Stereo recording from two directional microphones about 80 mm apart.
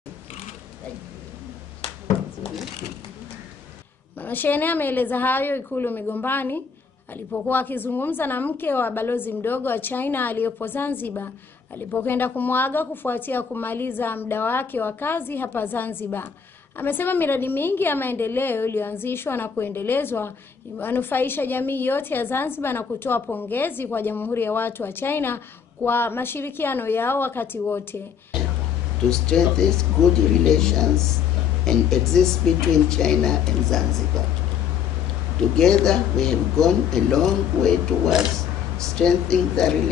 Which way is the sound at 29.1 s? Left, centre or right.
Centre.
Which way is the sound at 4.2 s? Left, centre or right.
Left.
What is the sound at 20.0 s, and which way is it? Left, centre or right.
A woman's voice, left.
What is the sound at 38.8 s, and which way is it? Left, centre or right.
Speech, centre.